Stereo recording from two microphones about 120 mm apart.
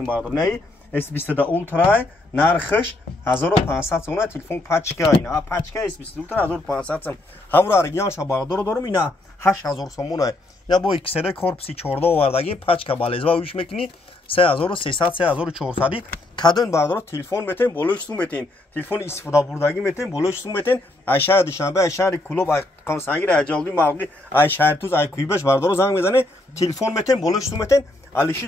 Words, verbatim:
модулный эс двести ультра нархш ҳазору пансад сом телефон пачка ина пачка эс двести ультра ҳазору пансад сом ҳамра оригинал шабардор дорум ина ҳашт ҳазор сомона я бо иксре корпуси чорда овардаги пачка балезва уш мекунӣ се ҳазору сесад се ҳазору чорсад кадон бардор телефон метен болош сум метен телефон истифода бурдаги метен болош сум метен ай шаҳр душанбе ай шаҳри кулуб ай қамсангир ай ҷалди мавқи ай шаҳр туз ай куйбаш бардор занг мезане телефон метен болош сум метен алиши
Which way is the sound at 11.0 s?
50° left (ahead or behind).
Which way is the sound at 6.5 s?
5° left (ahead or behind).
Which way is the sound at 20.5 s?
20° left (ahead or behind).